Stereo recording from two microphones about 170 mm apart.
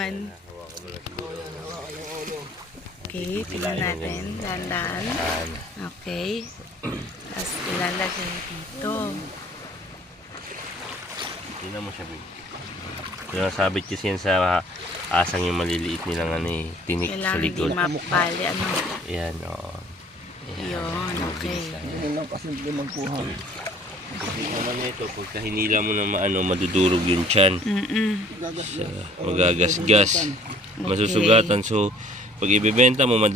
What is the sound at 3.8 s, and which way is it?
Speech, 15° left (ahead or behind).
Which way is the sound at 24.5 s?
50° right (ahead or behind).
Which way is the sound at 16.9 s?
10° left (ahead or behind).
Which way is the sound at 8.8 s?
10° left (ahead or behind).